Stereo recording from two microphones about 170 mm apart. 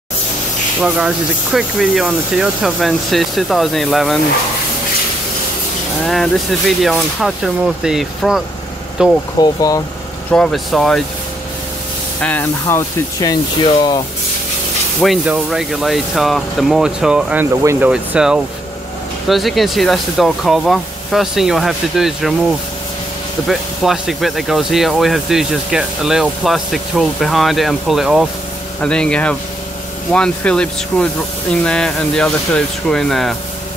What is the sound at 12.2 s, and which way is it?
Speech, 10° left (ahead or behind).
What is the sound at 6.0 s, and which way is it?
Speech, centre (ahead or behind).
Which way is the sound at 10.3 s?
5° left (ahead or behind).